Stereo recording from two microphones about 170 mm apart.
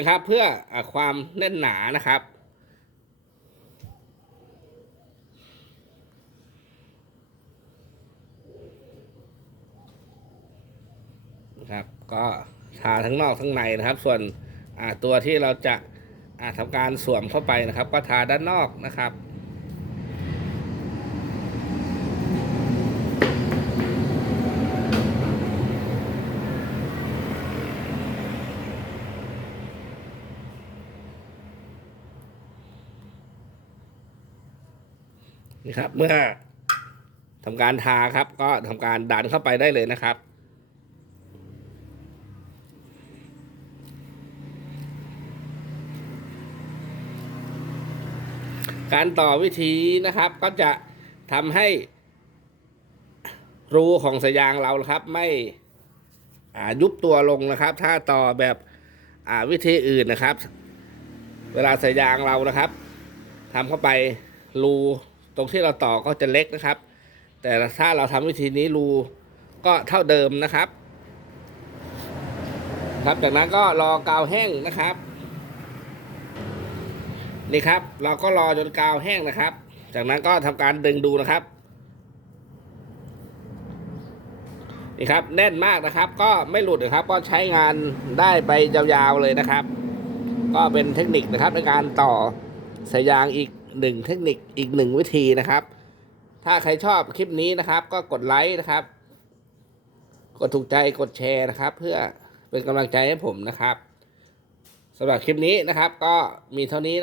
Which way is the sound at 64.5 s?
35° right (ahead or behind).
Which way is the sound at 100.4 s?
25° right (ahead or behind).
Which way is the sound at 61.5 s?
45° right (ahead or behind).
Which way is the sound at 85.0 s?
40° right (ahead or behind).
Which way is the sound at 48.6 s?
45° right (ahead or behind).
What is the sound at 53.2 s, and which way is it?
Speech, 40° right (ahead or behind).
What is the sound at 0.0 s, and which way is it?
Speech, 35° right (ahead or behind).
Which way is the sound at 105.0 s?
35° right (ahead or behind).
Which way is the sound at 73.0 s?
30° right (ahead or behind).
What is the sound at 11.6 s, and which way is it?
Speech, 55° right (ahead or behind).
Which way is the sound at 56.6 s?
45° right (ahead or behind).